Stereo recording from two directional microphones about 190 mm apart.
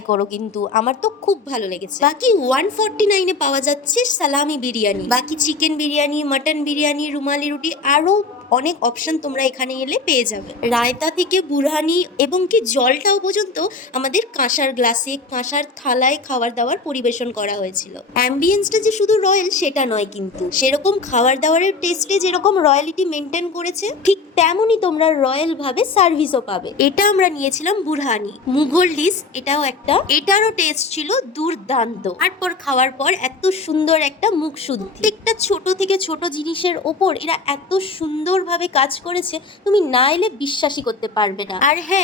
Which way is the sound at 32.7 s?
40° left (ahead or behind).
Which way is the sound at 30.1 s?
45° left (ahead or behind).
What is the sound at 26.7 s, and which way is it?
A woman's voice, 50° left (ahead or behind).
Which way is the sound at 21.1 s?
40° left (ahead or behind).